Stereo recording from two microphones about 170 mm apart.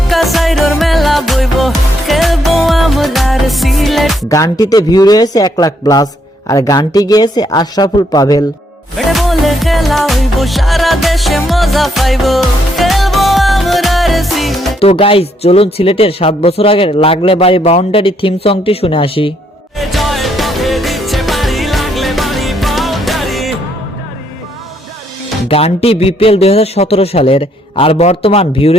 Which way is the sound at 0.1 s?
Centre (ahead or behind).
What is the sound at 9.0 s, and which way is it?
Music, centre (ahead or behind).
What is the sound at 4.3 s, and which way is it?
Speech, 20° left (ahead or behind).